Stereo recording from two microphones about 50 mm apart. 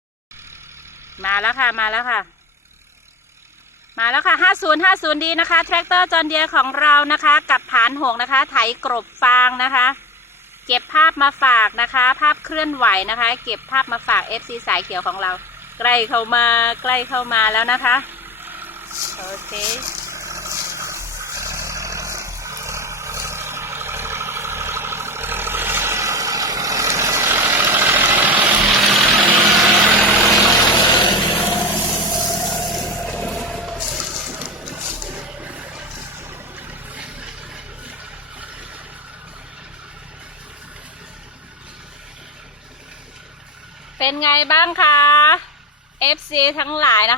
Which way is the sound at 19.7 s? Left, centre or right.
Right.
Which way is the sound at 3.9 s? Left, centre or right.
Left.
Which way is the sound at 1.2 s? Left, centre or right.
Left.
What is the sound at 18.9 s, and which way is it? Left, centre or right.
Speech, right.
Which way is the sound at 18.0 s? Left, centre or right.
Right.